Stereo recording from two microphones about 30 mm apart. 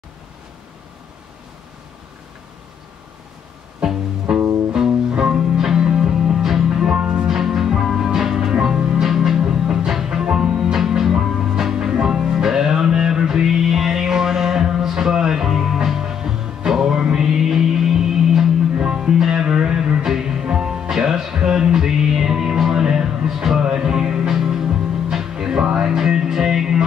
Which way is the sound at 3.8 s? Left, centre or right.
Right.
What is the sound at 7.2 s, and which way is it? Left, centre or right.
Music, centre.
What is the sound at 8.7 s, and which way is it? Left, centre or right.
Music, right.